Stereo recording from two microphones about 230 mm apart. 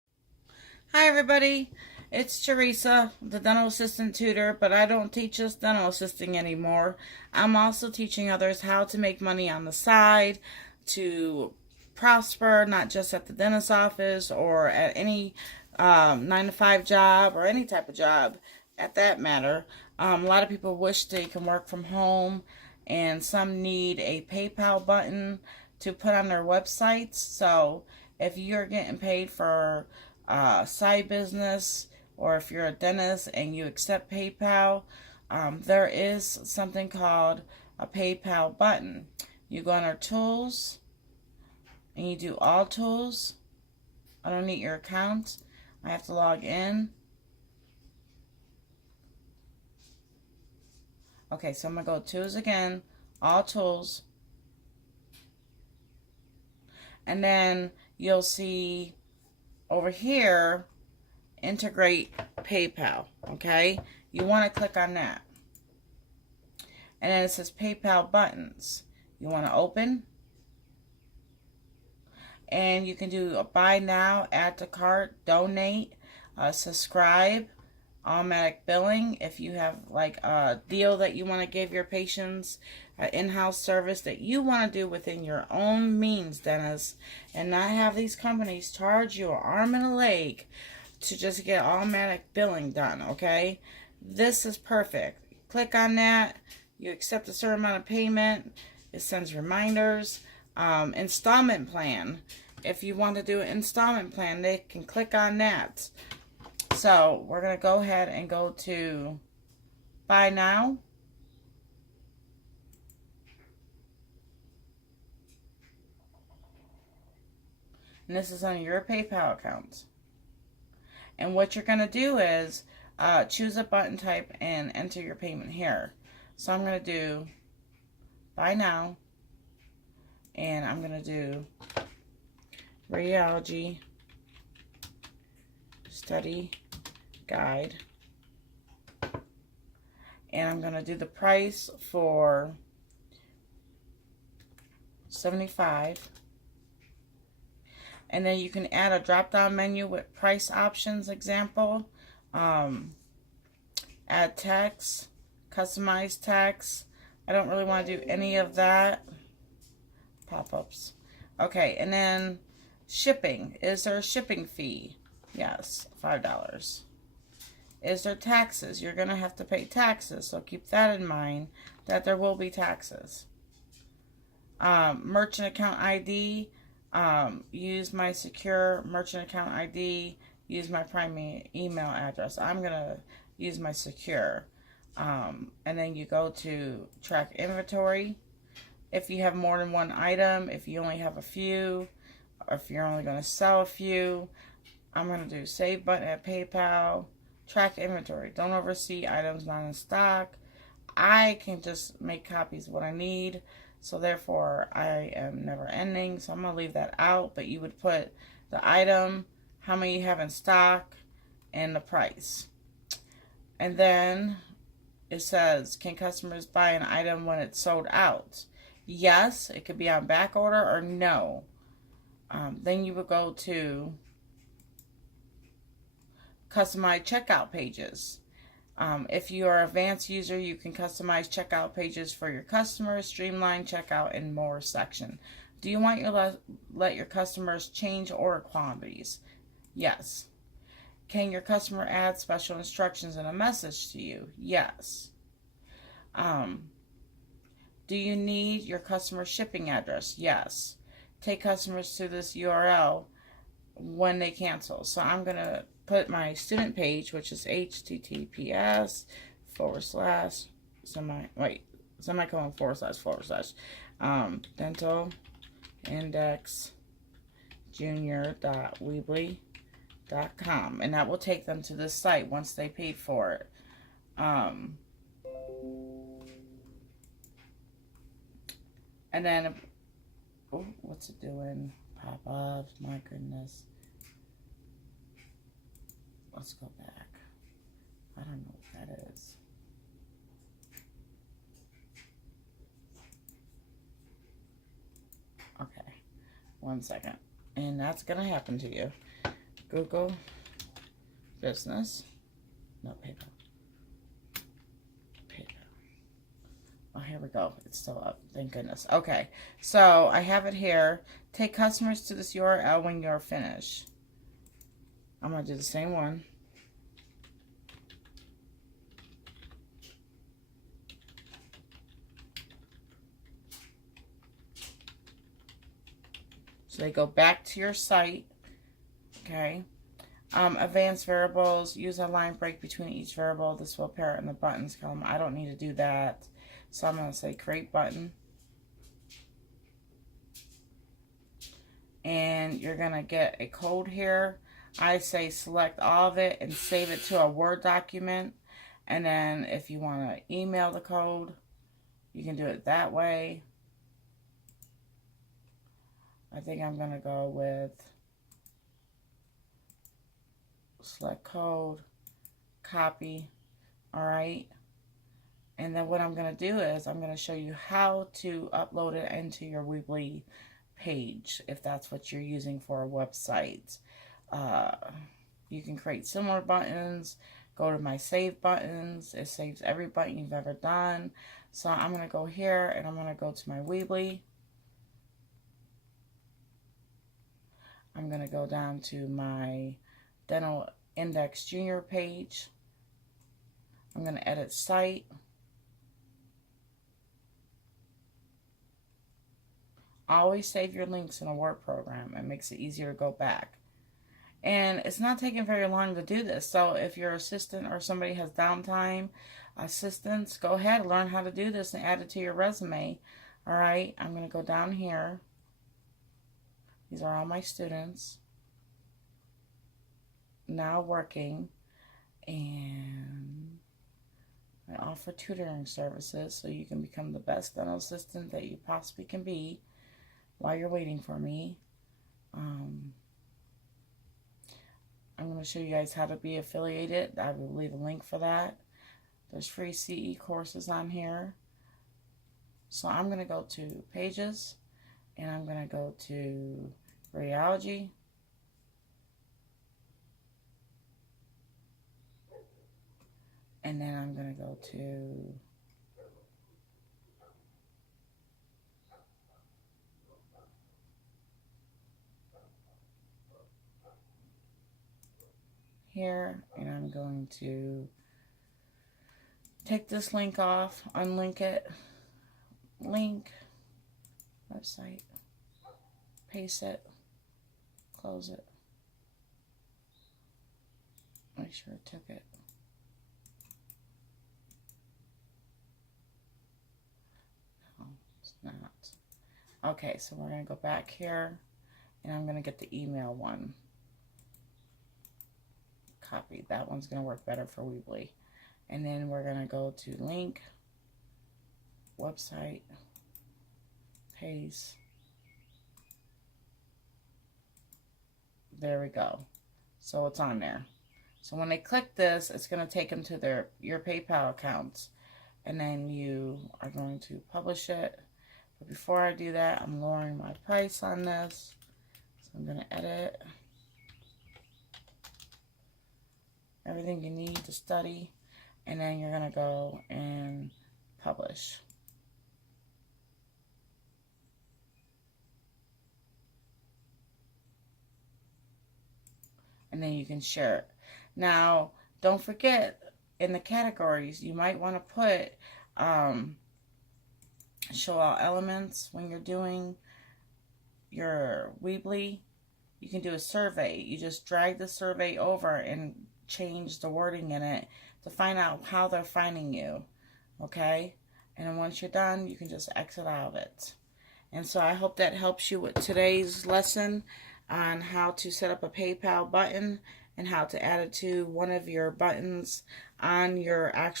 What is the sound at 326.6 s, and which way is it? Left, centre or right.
Speech, right.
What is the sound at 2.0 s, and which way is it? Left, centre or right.
Speech, right.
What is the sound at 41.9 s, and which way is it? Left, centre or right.
Speech, right.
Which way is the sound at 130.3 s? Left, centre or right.
Right.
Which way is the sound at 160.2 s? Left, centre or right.
Right.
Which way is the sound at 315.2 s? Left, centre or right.
Right.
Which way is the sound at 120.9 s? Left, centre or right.
Right.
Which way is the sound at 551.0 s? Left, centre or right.
Right.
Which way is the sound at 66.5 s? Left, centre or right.
Right.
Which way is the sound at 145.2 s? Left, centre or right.
Right.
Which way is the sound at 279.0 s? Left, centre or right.
Right.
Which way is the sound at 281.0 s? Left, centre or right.
Right.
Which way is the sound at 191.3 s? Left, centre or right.
Right.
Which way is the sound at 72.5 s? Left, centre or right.
Right.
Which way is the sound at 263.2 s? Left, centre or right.
Right.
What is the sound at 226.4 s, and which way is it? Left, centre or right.
Speech, right.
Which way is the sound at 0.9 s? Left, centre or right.
Right.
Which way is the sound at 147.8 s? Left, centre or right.
Right.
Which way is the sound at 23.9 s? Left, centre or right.
Right.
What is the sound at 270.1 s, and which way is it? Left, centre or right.
Speech, right.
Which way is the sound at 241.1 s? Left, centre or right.
Right.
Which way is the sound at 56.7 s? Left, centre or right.
Right.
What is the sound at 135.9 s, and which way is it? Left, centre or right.
Computer keyboard, right.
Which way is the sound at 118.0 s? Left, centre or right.
Right.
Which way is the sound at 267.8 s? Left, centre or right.
Right.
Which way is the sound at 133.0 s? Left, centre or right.
Right.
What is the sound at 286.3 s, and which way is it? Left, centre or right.
Speech, right.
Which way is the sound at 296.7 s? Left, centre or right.
Right.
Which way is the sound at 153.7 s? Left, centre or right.
Right.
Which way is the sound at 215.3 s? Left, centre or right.
Right.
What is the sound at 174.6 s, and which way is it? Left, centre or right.
Speech, right.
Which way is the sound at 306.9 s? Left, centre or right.
Right.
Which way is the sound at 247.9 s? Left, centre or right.
Right.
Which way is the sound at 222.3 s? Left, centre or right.
Right.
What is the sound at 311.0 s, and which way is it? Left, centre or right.
Speech, right.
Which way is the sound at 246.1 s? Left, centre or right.
Right.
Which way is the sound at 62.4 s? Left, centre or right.
Right.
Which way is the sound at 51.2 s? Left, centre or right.
Right.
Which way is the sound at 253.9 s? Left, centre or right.
Right.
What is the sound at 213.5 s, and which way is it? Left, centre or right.
Speech, right.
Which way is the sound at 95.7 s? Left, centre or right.
Right.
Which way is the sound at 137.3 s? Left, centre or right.
Right.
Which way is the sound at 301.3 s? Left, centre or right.
Right.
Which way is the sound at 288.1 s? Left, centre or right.
Right.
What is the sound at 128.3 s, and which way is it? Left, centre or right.
Speech, right.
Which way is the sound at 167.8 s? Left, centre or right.
Right.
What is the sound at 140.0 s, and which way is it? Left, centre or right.
Speech, right.